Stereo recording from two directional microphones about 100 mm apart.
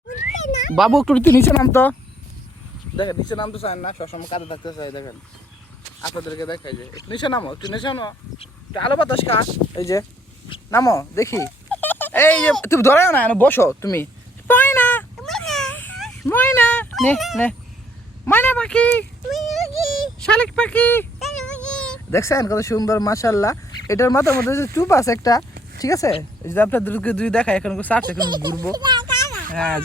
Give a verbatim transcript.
বাবু একটু নিচে নামতো, দেখেন নিচে নামতে চান না, সবসময় কাঁধে থাকতে চাই। দেখেন আপনাদেরকে দেখাই যে একটু নিচে নামো, একটু নিচে নামো, একটু আলো বাতাস খা। এই যে নামো দেখি, এই যে তুমি ধরে না, বসো তুমি। ময়না ময়না নে নে, ময়না পাখি, শালিক পাখি, দেখছেন কত সুন্দর মাশাআল্লাহ। এটার মাথার মধ্যে যে চুপ আছে একটা, ঠিক আছে, আপনাদেরকে দুই দেখায়, এখন সার্চ এখন ঘুরবো। হ্যাঁ।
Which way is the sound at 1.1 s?
20° left (ahead or behind).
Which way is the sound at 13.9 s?
20° left (ahead or behind).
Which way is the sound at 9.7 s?
35° left (ahead or behind).